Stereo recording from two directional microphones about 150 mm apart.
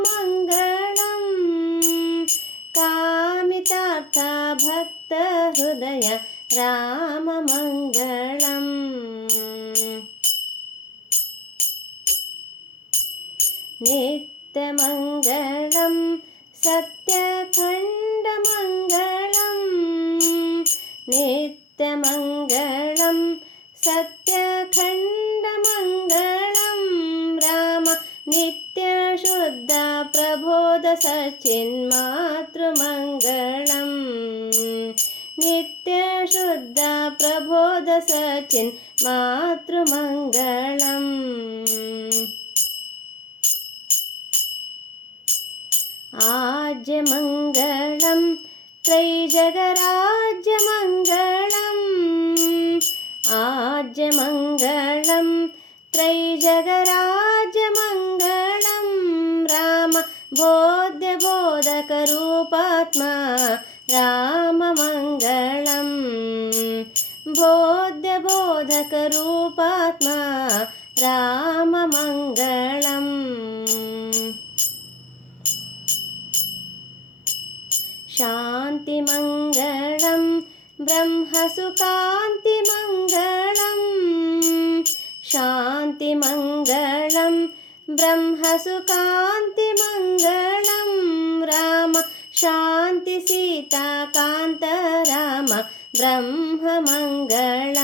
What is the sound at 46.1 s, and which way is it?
Music, 30° left (ahead or behind).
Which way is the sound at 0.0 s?
30° left (ahead or behind).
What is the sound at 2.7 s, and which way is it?
Child singing, 30° left (ahead or behind).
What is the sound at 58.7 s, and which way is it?
Music, 25° left (ahead or behind).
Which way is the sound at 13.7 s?
30° left (ahead or behind).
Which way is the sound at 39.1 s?
25° left (ahead or behind).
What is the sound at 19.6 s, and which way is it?
Music, 25° left (ahead or behind).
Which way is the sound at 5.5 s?
30° left (ahead or behind).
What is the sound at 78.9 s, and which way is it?
Music, 30° left (ahead or behind).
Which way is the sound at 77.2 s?
30° left (ahead or behind).